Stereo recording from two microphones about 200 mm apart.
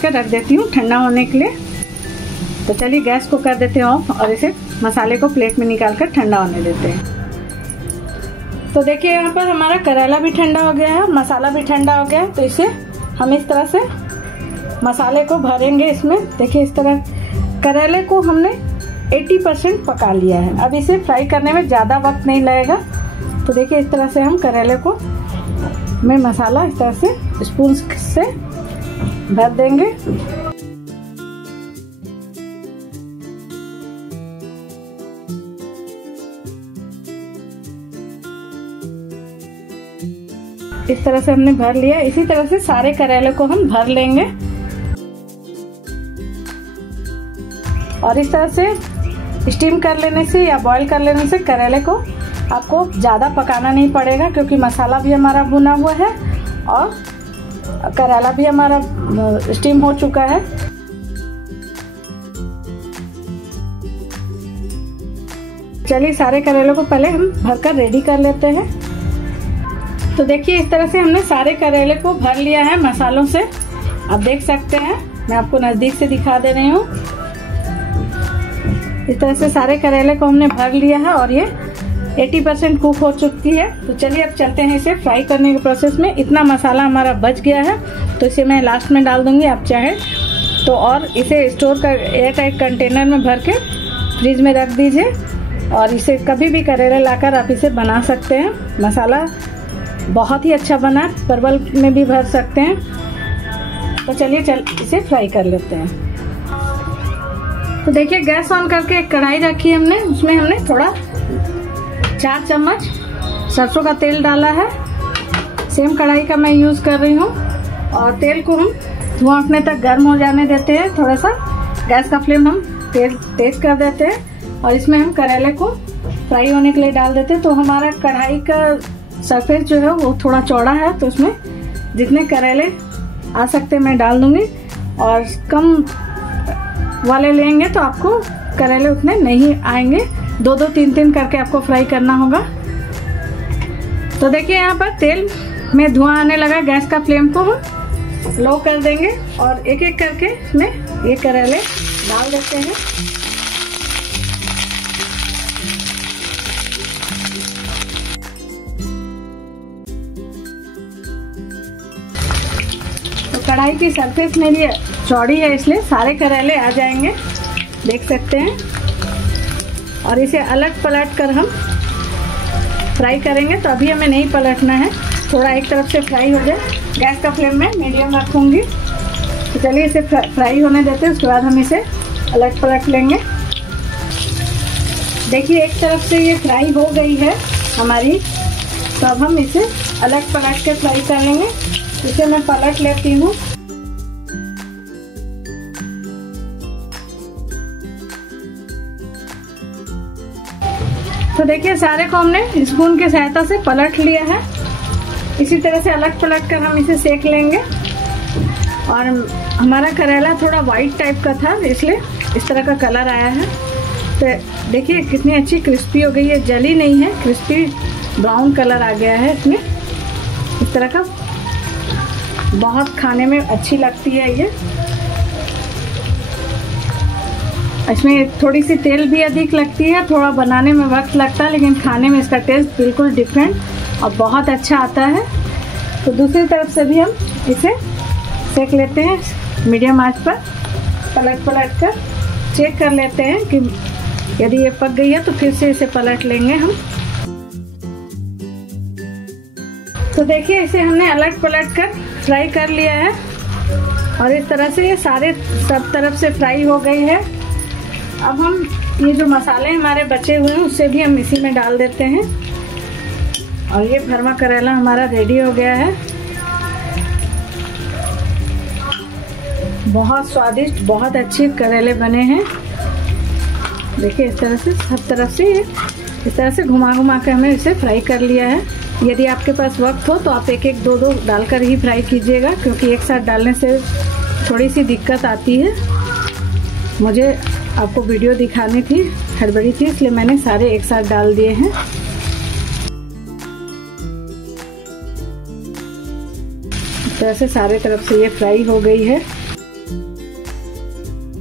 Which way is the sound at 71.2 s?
30° right (ahead or behind).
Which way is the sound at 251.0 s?
45° right (ahead or behind).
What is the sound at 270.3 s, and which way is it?
Speech, 50° right (ahead or behind).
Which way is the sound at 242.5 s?
45° right (ahead or behind).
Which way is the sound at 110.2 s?
40° right (ahead or behind).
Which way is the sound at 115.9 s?
15° right (ahead or behind).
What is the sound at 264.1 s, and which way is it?
Speech, 55° right (ahead or behind).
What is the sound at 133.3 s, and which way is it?
A woman's voice, 15° right (ahead or behind).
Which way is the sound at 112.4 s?
20° right (ahead or behind).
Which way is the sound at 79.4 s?
10° right (ahead or behind).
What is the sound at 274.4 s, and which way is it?
Speech, 45° right (ahead or behind).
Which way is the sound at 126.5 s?
25° right (ahead or behind).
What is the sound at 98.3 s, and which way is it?
A woman's voice, 10° right (ahead or behind).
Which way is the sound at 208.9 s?
45° right (ahead or behind).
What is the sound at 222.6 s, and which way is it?
A woman's voice, 45° right (ahead or behind).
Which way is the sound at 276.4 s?
50° right (ahead or behind).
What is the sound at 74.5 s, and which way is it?
A woman's voice, 30° right (ahead or behind).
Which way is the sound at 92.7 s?
5° right (ahead or behind).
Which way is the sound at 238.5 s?
10° left (ahead or behind).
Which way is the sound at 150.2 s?
45° right (ahead or behind).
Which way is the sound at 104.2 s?
30° right (ahead or behind).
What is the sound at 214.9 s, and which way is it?
A woman's voice, 45° right (ahead or behind).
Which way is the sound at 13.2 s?
25° right (ahead or behind).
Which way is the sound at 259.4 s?
50° right (ahead or behind).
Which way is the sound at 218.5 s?
45° right (ahead or behind).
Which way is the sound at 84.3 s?
40° right (ahead or behind).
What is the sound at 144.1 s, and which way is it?
Speech, centre (ahead or behind).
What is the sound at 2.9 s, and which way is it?
A woman's voice, 10° right (ahead or behind).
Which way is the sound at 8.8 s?
40° right (ahead or behind).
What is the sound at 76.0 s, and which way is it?
A woman's voice, 30° right (ahead or behind).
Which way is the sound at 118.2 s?
45° right (ahead or behind).